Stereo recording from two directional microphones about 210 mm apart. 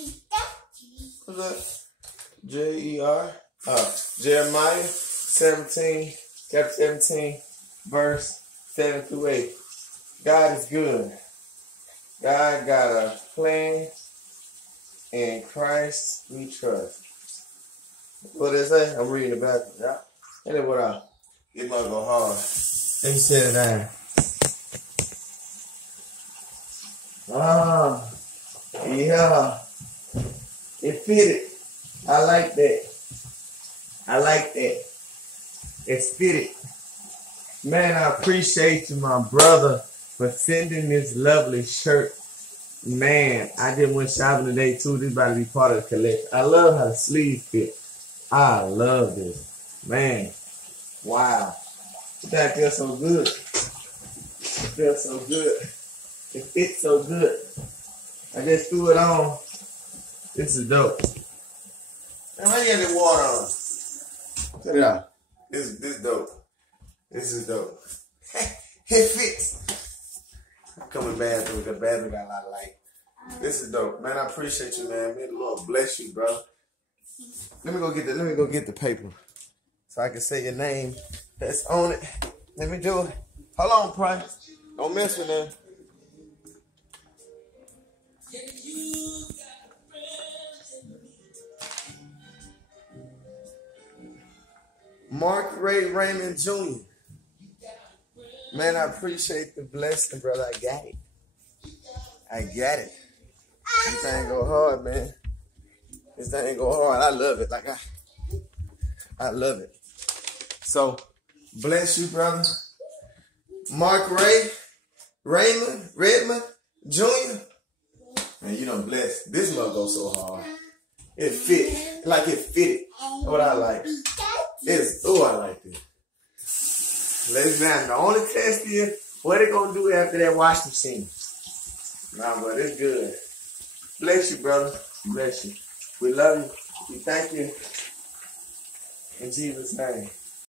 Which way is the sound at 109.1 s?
25° left (ahead or behind).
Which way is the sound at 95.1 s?
20° left (ahead or behind).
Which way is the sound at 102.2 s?
15° left (ahead or behind).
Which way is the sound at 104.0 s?
20° left (ahead or behind).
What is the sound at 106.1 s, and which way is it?
A man's voice, 25° left (ahead or behind).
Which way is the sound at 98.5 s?
15° left (ahead or behind).